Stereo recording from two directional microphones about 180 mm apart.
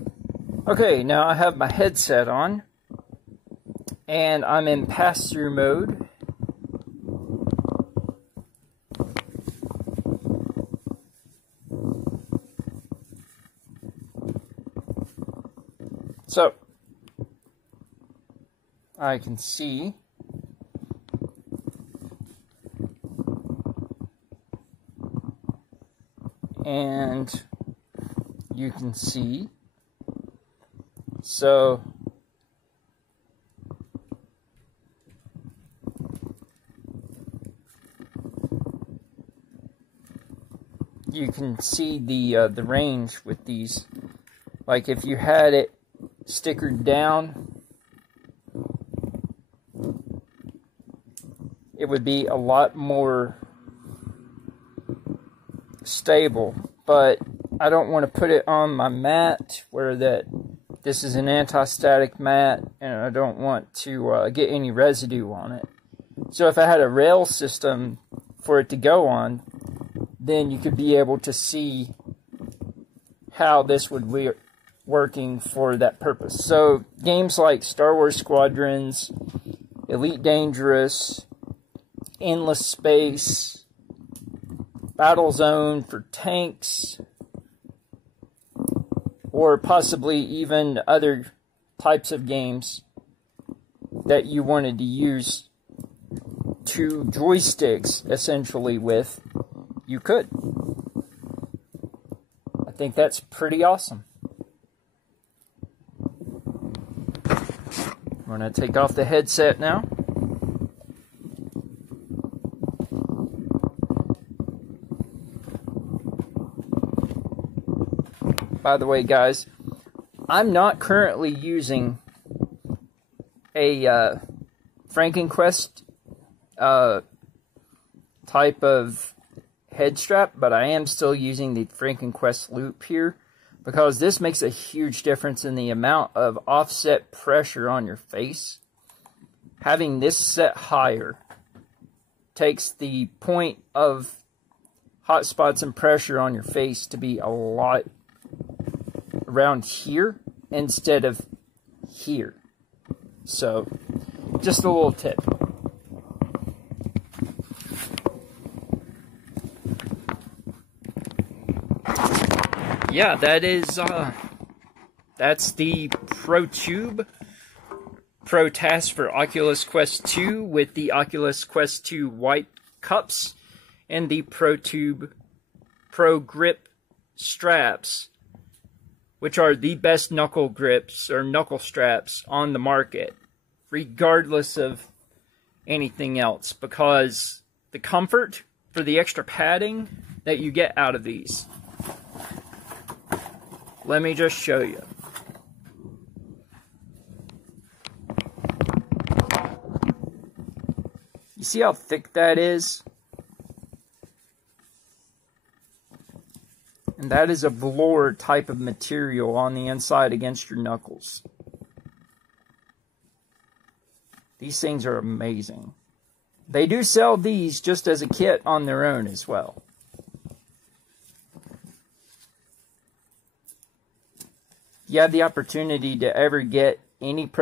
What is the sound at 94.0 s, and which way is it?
Speech, 25° right (ahead or behind).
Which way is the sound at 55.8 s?
25° right (ahead or behind).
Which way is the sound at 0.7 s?
25° right (ahead or behind).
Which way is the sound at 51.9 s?
25° right (ahead or behind).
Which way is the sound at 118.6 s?
20° right (ahead or behind).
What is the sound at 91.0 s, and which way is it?
Speech, 25° right (ahead or behind).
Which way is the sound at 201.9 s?
15° right (ahead or behind).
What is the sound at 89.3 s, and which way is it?
Speech, 25° right (ahead or behind).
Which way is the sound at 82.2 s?
25° right (ahead or behind).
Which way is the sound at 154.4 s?
25° right (ahead or behind).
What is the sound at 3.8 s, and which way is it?
Speech, 25° right (ahead or behind).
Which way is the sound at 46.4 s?
25° right (ahead or behind).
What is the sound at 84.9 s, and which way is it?
Speech, 25° right (ahead or behind).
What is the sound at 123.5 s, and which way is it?
Speech, 20° right (ahead or behind).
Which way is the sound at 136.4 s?
25° right (ahead or behind).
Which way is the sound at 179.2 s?
15° right (ahead or behind).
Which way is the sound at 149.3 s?
30° right (ahead or behind).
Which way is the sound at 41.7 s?
25° right (ahead or behind).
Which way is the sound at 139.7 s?
25° right (ahead or behind).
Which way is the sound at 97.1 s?
25° right (ahead or behind).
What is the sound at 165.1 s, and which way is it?
Speech, 15° right (ahead or behind).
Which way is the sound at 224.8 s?
15° right (ahead or behind).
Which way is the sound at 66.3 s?
25° right (ahead or behind).